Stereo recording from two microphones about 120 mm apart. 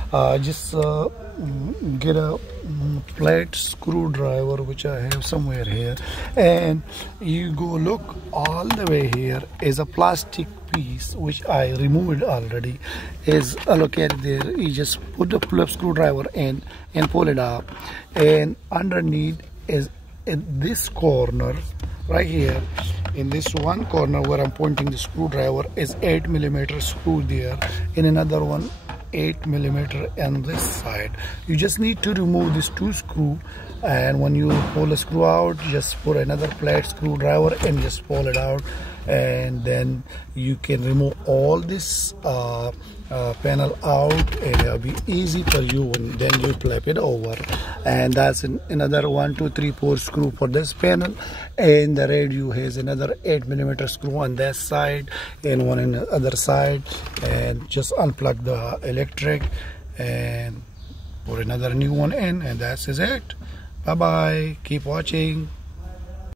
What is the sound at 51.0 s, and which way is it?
Speech, 35° left (ahead or behind).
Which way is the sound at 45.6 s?
40° left (ahead or behind).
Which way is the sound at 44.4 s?
25° left (ahead or behind).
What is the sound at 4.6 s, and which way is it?
Speech, 20° right (ahead or behind).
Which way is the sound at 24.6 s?
20° right (ahead or behind).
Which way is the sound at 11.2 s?
15° left (ahead or behind).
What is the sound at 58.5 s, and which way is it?
A man's voice, 10° left (ahead or behind).